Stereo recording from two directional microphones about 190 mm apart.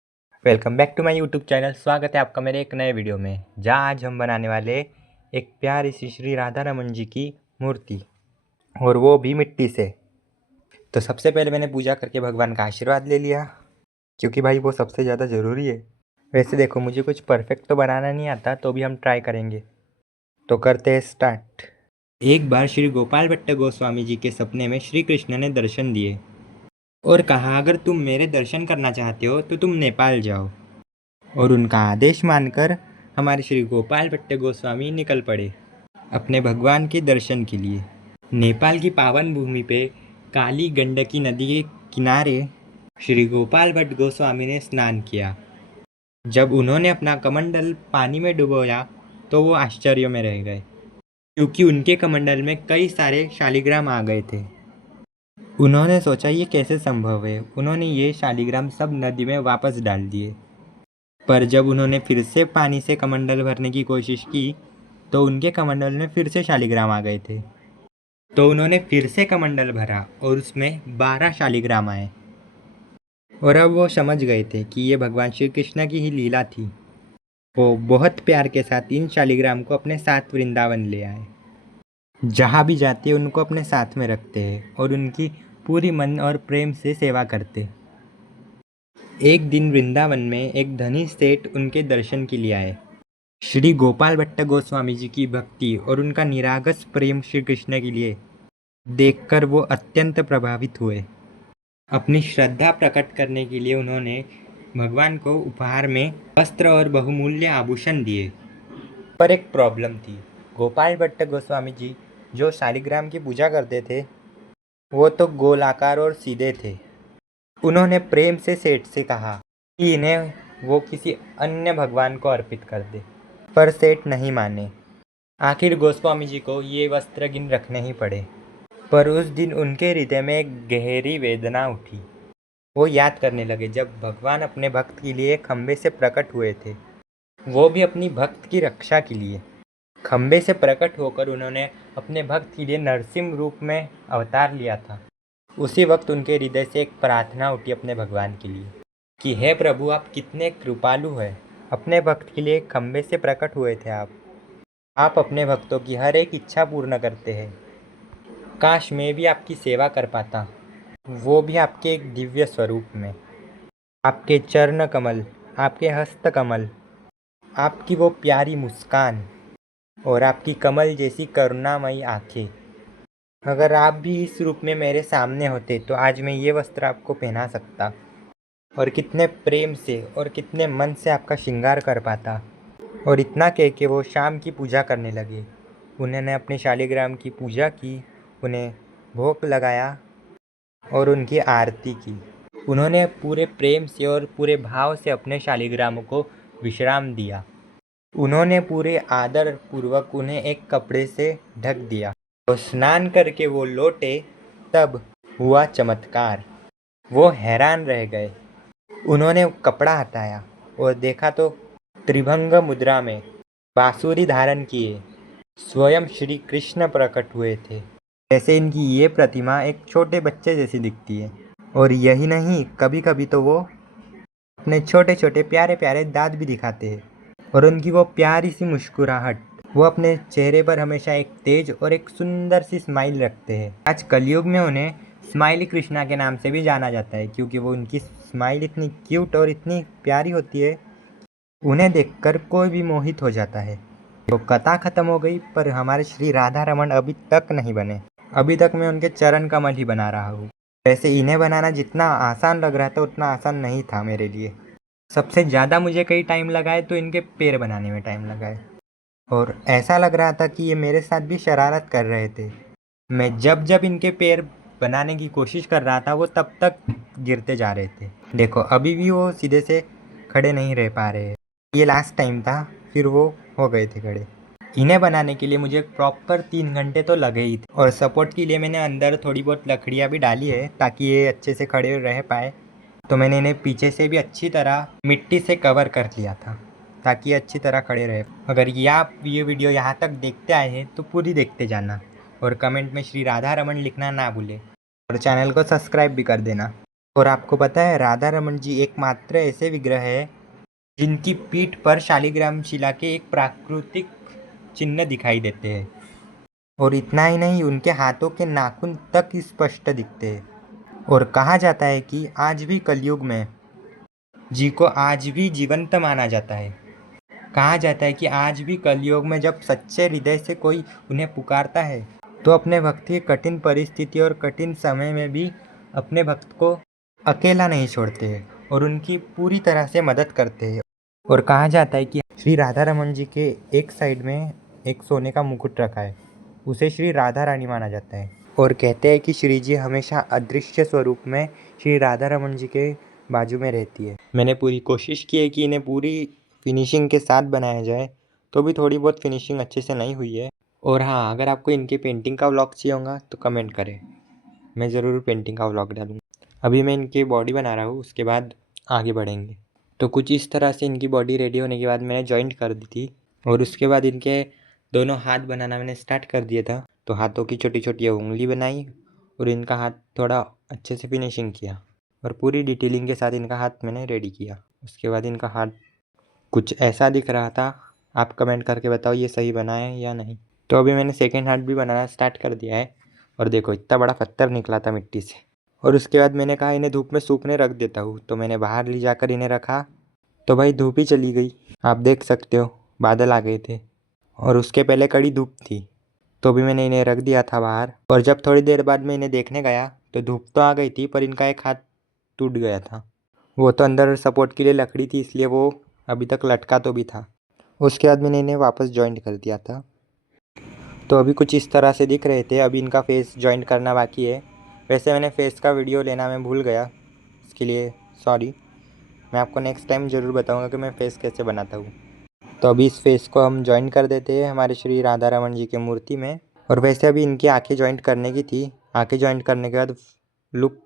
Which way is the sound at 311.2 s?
15° right (ahead or behind).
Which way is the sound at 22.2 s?
30° right (ahead or behind).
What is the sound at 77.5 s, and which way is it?
Speech, 25° right (ahead or behind).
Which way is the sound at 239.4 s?
10° right (ahead or behind).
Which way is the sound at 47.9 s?
35° right (ahead or behind).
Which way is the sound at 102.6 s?
35° right (ahead or behind).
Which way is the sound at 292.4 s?
20° right (ahead or behind).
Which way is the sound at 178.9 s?
20° right (ahead or behind).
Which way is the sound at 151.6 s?
15° right (ahead or behind).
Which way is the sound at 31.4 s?
25° right (ahead or behind).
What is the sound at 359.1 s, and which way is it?
Speech, 20° right (ahead or behind).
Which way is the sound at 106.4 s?
35° right (ahead or behind).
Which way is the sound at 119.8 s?
15° right (ahead or behind).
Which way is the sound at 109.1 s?
20° right (ahead or behind).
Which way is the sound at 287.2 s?
15° right (ahead or behind).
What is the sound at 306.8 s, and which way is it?
Speech, 15° right (ahead or behind).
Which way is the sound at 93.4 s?
20° right (ahead or behind).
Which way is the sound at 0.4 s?
10° right (ahead or behind).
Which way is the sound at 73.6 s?
25° right (ahead or behind).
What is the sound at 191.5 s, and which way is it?
Speech, 15° right (ahead or behind).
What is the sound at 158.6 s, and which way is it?
Speech, 25° right (ahead or behind).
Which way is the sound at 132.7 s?
20° right (ahead or behind).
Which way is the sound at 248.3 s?
15° right (ahead or behind).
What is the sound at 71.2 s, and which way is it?
Speech, 90° right.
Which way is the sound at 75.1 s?
30° right (ahead or behind).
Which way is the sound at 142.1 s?
20° right (ahead or behind).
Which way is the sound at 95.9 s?
25° right (ahead or behind).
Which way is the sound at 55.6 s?
25° right (ahead or behind).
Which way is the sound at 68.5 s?
35° right (ahead or behind).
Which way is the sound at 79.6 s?
20° right (ahead or behind).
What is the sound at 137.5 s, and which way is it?
Speech, 25° right (ahead or behind).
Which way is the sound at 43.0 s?
35° right (ahead or behind).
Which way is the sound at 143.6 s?
10° right (ahead or behind).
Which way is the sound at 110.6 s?
20° right (ahead or behind).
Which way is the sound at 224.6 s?
10° right (ahead or behind).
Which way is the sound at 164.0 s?
5° right (ahead or behind).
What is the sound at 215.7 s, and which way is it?
A man's voice, 20° right (ahead or behind).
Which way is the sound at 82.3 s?
25° right (ahead or behind).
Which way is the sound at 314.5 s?
25° right (ahead or behind).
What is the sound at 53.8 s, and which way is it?
Speech, 20° right (ahead or behind).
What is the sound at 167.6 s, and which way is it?
Speech, 20° right (ahead or behind).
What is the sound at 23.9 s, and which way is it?
Speech, 35° right (ahead or behind).